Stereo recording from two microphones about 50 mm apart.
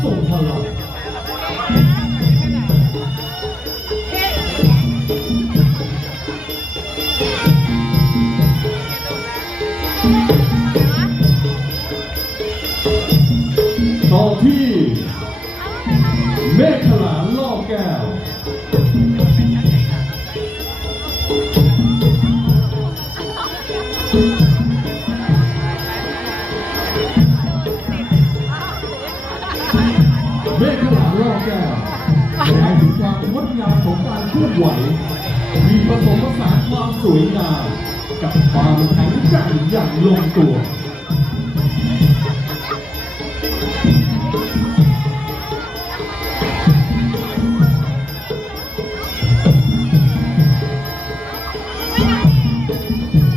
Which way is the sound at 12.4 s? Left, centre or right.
Right.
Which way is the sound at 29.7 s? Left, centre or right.
Right.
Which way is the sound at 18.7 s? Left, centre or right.
Right.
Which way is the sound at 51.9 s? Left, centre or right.
Centre.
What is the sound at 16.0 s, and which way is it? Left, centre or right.
Music, right.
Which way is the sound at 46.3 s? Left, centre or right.
Right.